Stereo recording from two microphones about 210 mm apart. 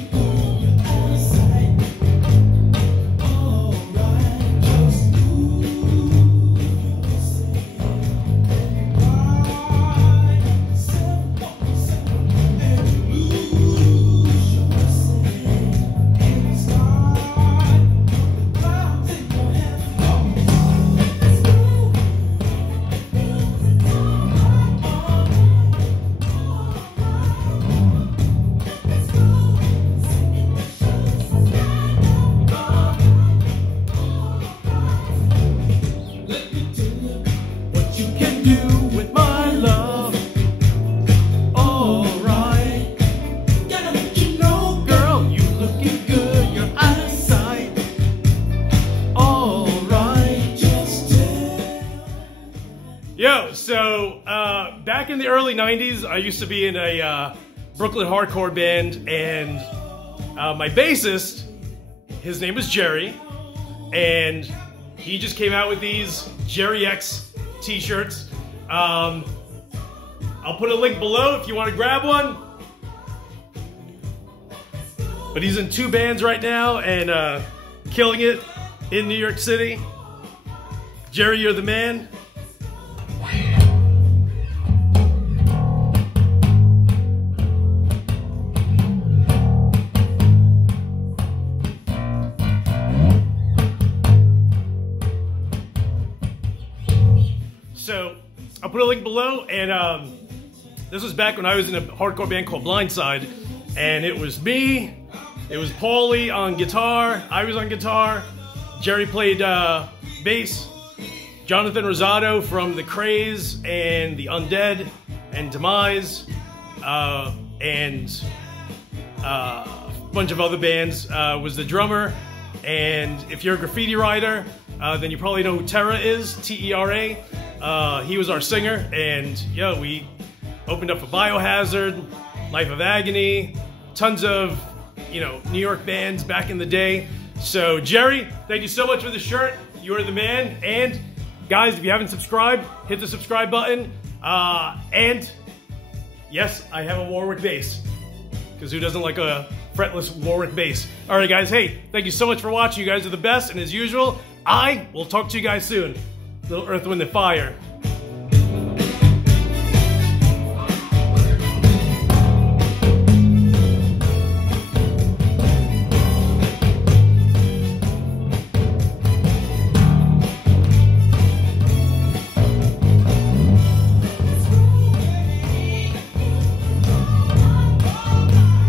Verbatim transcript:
Yo, so uh, back in the early nineties, I used to be in a uh, Brooklyn hardcore band, and uh, my bassist, his name was Jerry, and he just came out with these Jerry X t-shirts. Um, I'll put a link below if you want to grab one. But he's in two bands right now and uh, killing it in New York City. Jerry, you're the man. So I'll put a link below, and um, this was back when I was in a hardcore band called Blindside, and it was me, it was Paulie on guitar, I was on guitar, Jerry played uh, bass, Jonathan Rosado from The Craze and The Undead and Demise, uh, and uh, a bunch of other bands uh, was the drummer. And if you're a graffiti writer, uh, then you probably know who Terra is, T E R A. Uh, he was our singer, and yo, we opened up for Biohazard, Life of Agony, tons of, you know, New York bands back in the day. So Jerry, thank you so much for the shirt. You are the man. And guys, if you haven't subscribed, hit the subscribe button. Uh, and yes, I have a Warwick bass, because who doesn't like a fretless Warwick bass? All right, guys. Hey, thank you so much for watching. You guys are the best, and as usual, I will talk to you guys soon. Little Earth, Wind, and Fire.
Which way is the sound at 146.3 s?
5° right (ahead or behind).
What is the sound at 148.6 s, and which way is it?
Speech, centre (ahead or behind).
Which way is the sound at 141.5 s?
10° left (ahead or behind).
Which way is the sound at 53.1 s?
Centre (ahead or behind).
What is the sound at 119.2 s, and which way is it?
Speech, centre (ahead or behind).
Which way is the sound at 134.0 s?
Centre (ahead or behind).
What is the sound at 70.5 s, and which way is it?
Speech, 5° right (ahead or behind).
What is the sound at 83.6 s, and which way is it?
Music, 20° right (ahead or behind).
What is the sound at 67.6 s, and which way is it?
Speech, centre (ahead or behind).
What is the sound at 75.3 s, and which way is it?
Speech, centre (ahead or behind).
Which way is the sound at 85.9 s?
20° right (ahead or behind).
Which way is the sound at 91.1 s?
25° right (ahead or behind).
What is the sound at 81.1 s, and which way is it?
Speech, centre (ahead or behind).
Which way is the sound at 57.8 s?
5° left (ahead or behind).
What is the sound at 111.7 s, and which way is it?
Speech, centre (ahead or behind).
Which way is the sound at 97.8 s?
5° right (ahead or behind).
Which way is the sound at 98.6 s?
5° left (ahead or behind).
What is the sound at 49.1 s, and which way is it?
Music, 5° right (ahead or behind).